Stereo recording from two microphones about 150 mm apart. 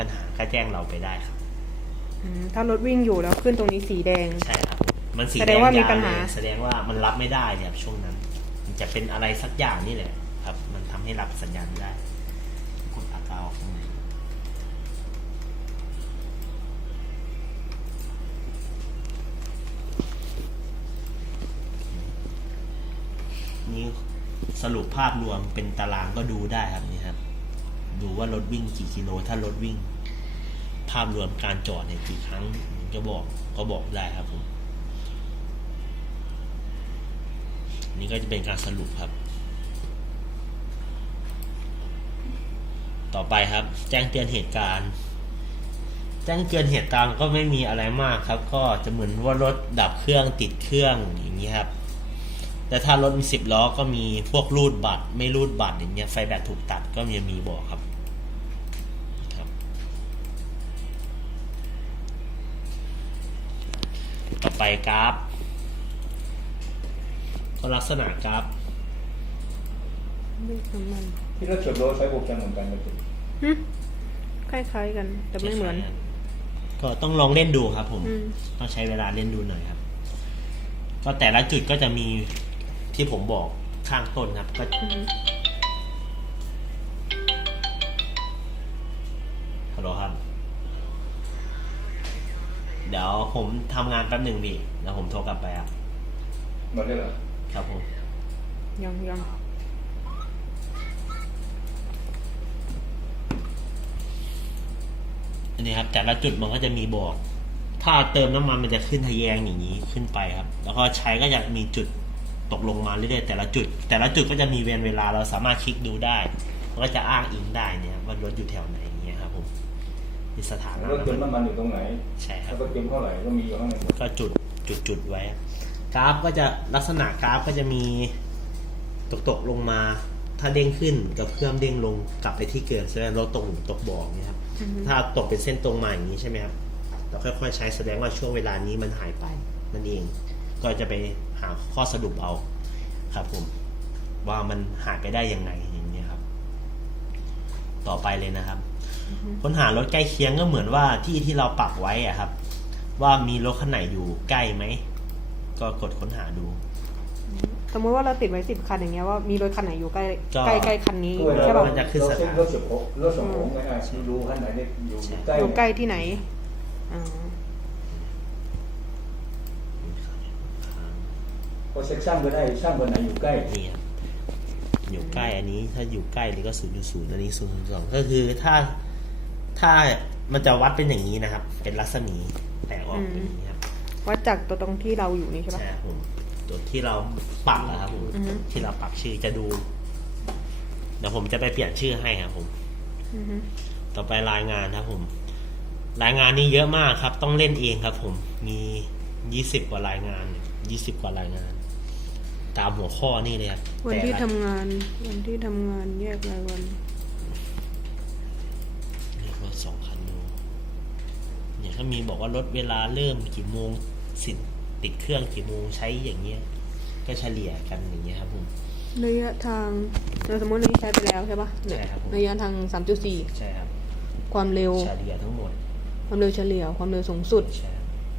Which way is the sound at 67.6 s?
40° left (ahead or behind).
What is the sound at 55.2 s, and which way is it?
Speech, 55° left (ahead or behind).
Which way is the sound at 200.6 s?
55° left (ahead or behind).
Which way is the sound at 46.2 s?
5° left (ahead or behind).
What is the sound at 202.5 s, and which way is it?
Speech, 90° left.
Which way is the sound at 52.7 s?
55° left (ahead or behind).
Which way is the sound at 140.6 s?
60° left (ahead or behind).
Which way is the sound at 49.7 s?
70° left (ahead or behind).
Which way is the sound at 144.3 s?
55° left (ahead or behind).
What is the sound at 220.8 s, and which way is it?
Speech, 20° left (ahead or behind).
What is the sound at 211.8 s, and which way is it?
A man's voice, 55° left (ahead or behind).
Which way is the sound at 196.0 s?
45° left (ahead or behind).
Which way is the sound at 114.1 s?
40° left (ahead or behind).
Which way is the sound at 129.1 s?
90° left.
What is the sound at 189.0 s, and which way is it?
Speech, 55° left (ahead or behind).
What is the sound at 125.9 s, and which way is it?
Speech, 90° left.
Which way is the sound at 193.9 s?
45° left (ahead or behind).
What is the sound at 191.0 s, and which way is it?
A man's voice, 50° left (ahead or behind).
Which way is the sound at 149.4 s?
50° left (ahead or behind).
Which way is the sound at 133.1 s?
75° left (ahead or behind).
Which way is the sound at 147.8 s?
45° left (ahead or behind).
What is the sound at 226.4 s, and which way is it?
A woman's voice, 15° left (ahead or behind).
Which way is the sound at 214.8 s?
45° left (ahead or behind).